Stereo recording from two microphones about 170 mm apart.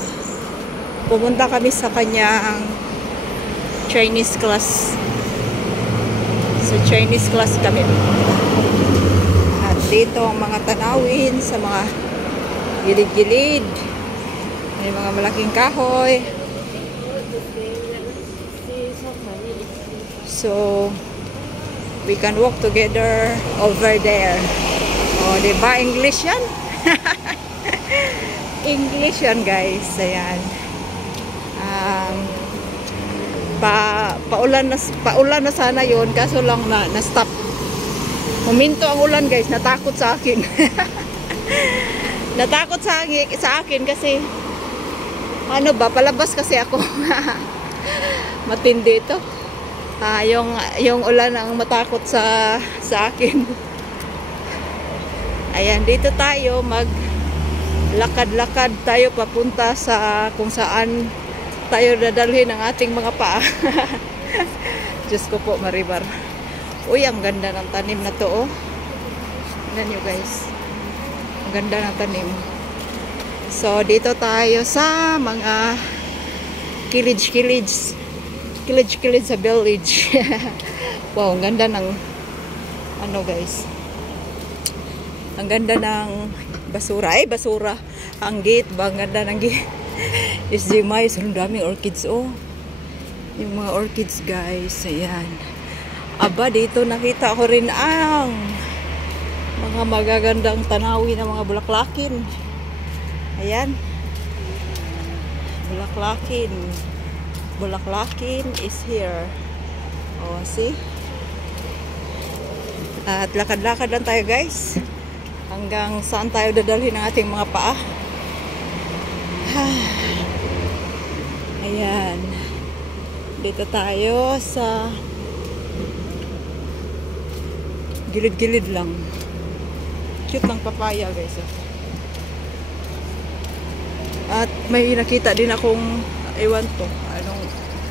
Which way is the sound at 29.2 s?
10° right (ahead or behind).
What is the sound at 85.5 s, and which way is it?
Speech, 20° right (ahead or behind).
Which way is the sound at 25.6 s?
5° right (ahead or behind).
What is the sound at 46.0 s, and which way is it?
Speech, 20° right (ahead or behind).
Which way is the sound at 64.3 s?
15° right (ahead or behind).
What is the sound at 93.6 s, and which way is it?
Speech, 10° right (ahead or behind).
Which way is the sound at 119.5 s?
25° right (ahead or behind).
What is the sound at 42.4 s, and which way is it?
Speech, 5° right (ahead or behind).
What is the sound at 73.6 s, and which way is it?
Speech, 10° right (ahead or behind).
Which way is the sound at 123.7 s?
45° right (ahead or behind).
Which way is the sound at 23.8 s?
15° right (ahead or behind).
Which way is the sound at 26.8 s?
5° right (ahead or behind).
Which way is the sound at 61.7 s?
10° right (ahead or behind).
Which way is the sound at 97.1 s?
15° right (ahead or behind).